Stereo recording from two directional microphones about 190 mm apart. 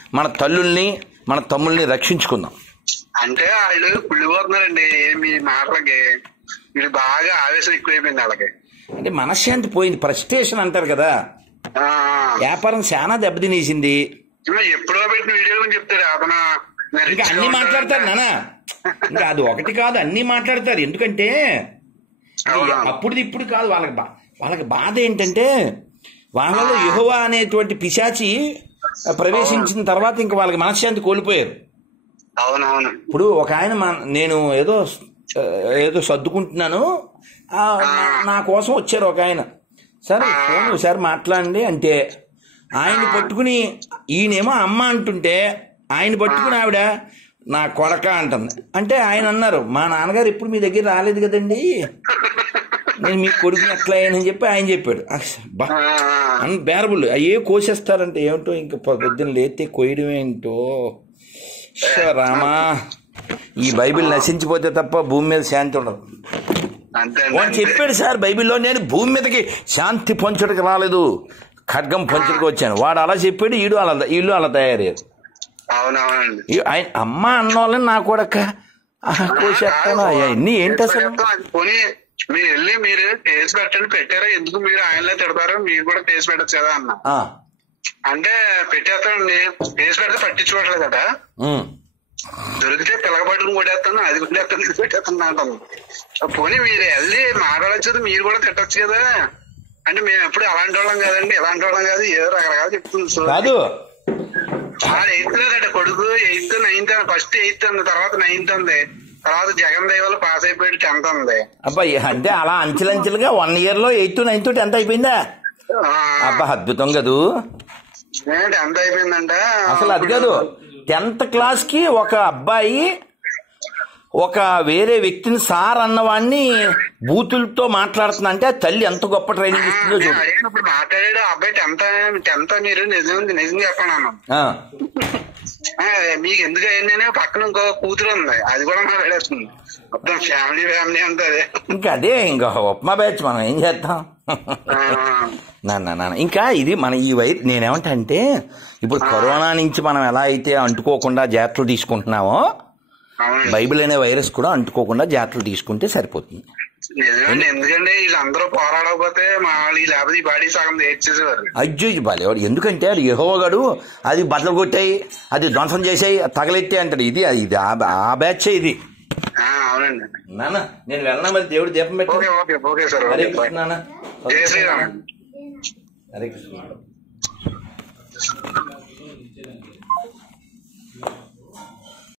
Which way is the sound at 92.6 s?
60° right (ahead or behind).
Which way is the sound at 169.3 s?
60° right (ahead or behind).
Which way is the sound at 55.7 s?
50° right (ahead or behind).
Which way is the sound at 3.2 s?
60° right (ahead or behind).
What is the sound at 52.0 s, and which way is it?
Duck, 55° right (ahead or behind).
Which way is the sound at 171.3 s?
15° right (ahead or behind).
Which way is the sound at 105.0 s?
60° right (ahead or behind).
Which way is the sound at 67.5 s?
10° right (ahead or behind).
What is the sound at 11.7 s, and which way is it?
A man's voice, 60° right (ahead or behind).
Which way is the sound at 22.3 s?
60° right (ahead or behind).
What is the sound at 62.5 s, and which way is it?
Speech, 35° right (ahead or behind).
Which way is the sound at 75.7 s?
60° right (ahead or behind).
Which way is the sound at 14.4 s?
55° right (ahead or behind).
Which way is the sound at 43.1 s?
35° right (ahead or behind).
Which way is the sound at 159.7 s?
60° right (ahead or behind).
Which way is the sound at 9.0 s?
35° right (ahead or behind).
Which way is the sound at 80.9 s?
55° right (ahead or behind).